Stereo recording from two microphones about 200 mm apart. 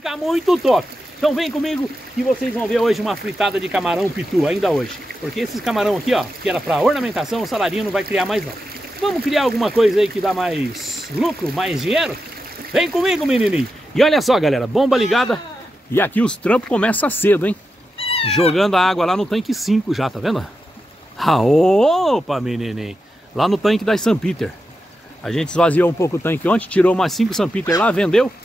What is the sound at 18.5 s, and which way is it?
Speech, centre (ahead or behind).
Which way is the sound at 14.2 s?
Centre (ahead or behind).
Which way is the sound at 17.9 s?
30° left (ahead or behind).